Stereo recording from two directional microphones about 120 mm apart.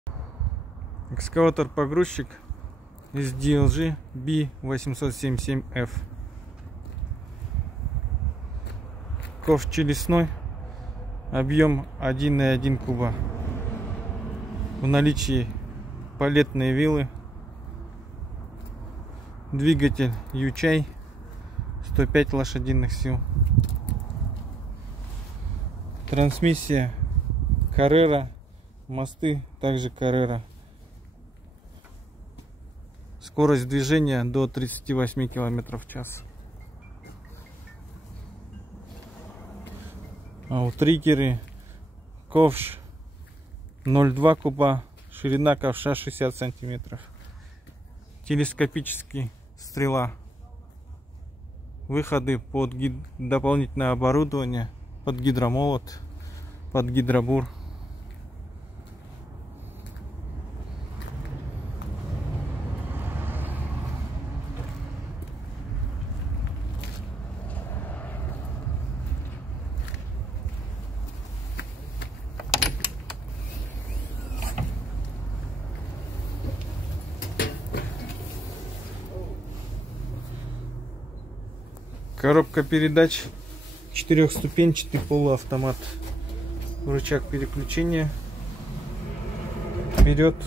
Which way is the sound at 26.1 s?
60° right (ahead or behind).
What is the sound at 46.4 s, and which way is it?
Speech, 40° right (ahead or behind).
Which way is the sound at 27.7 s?
50° right (ahead or behind).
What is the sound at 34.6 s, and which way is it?
Speech, 10° left (ahead or behind).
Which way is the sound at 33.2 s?
5° right (ahead or behind).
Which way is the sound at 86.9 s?
10° right (ahead or behind).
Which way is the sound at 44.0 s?
15° right (ahead or behind).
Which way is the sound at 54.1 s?
25° left (ahead or behind).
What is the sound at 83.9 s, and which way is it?
Speech, 50° right (ahead or behind).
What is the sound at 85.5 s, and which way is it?
Speech, 30° right (ahead or behind).